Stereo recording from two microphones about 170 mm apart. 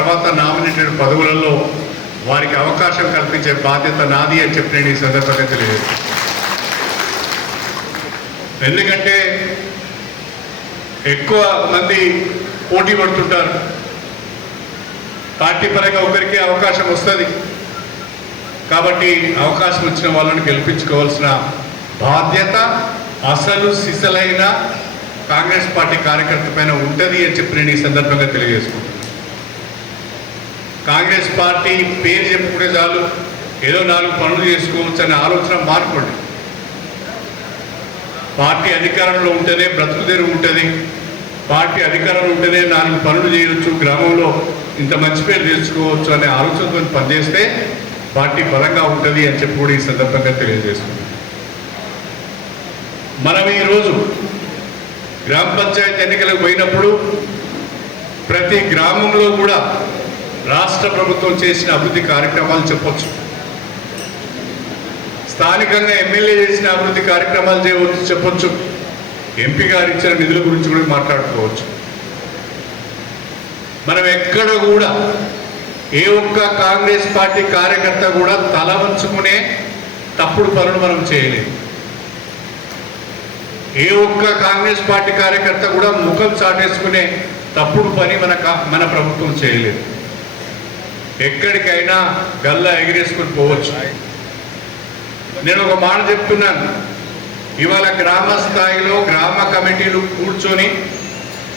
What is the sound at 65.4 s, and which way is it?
A man's voice, 65° right (ahead or behind).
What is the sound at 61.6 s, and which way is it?
A man's voice, 65° right (ahead or behind).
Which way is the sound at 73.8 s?
70° right (ahead or behind).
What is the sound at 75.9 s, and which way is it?
A man's voice, 65° right (ahead or behind).